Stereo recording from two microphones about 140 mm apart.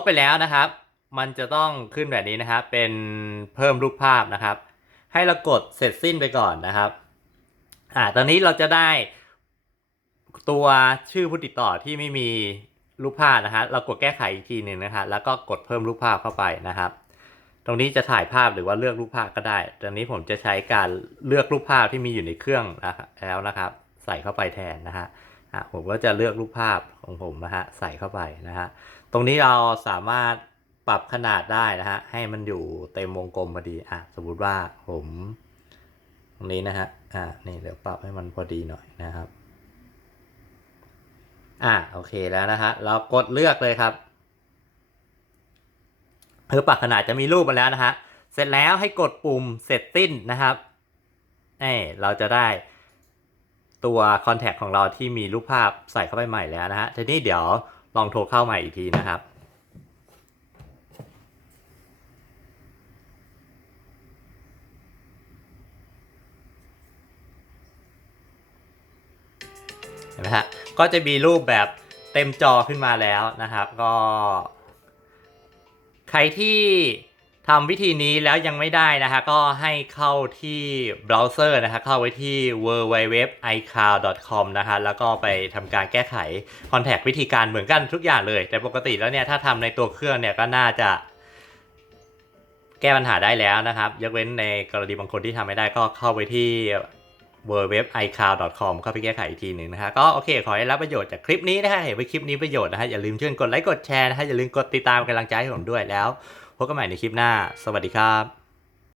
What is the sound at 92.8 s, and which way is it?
Speech, 5° left (ahead or behind).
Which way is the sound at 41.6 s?
25° left (ahead or behind).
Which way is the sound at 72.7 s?
20° left (ahead or behind).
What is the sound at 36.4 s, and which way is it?
Speech, 25° left (ahead or behind).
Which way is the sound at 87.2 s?
5° left (ahead or behind).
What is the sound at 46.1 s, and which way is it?
Speech, 20° left (ahead or behind).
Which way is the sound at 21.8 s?
10° left (ahead or behind).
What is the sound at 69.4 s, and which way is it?
Music, centre (ahead or behind).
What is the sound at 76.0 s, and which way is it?
Speech, 10° left (ahead or behind).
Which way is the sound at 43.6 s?
20° left (ahead or behind).